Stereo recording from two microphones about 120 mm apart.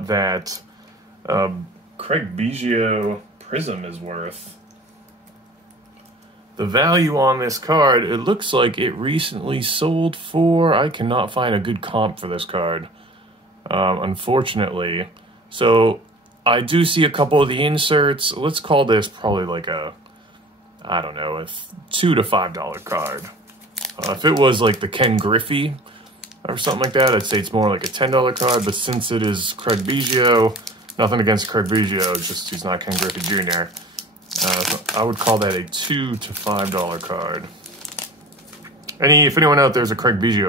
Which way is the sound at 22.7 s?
20° right (ahead or behind).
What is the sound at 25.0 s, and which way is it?
Speech, 55° right (ahead or behind).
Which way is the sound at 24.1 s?
35° right (ahead or behind).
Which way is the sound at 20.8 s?
40° right (ahead or behind).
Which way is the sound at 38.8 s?
30° right (ahead or behind).